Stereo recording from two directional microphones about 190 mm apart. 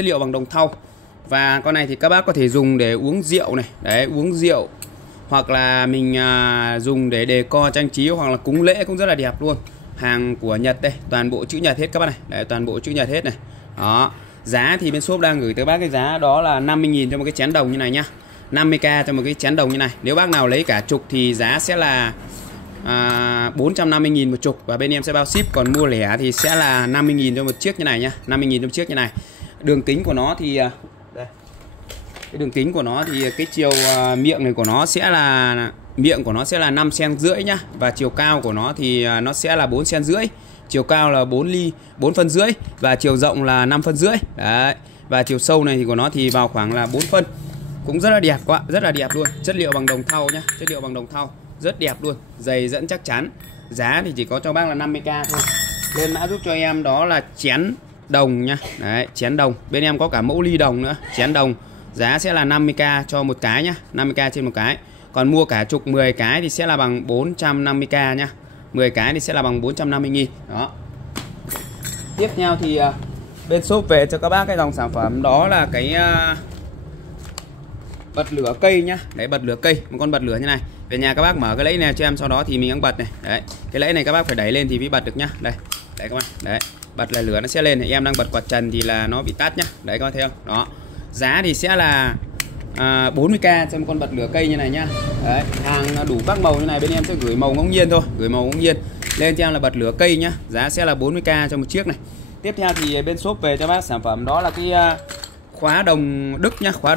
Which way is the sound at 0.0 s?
40° left (ahead or behind).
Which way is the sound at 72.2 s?
35° left (ahead or behind).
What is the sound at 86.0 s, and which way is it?
Speech, 50° left (ahead or behind).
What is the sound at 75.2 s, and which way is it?
Speech, 45° left (ahead or behind).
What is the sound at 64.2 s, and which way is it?
Speech, 45° left (ahead or behind).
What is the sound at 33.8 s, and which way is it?
Speech, 35° left (ahead or behind).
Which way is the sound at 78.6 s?
40° left (ahead or behind).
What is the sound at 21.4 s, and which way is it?
Speech, 45° left (ahead or behind).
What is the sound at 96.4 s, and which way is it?
Speech, 30° left (ahead or behind).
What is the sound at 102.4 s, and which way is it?
Speech, 35° left (ahead or behind).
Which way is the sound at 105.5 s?
50° left (ahead or behind).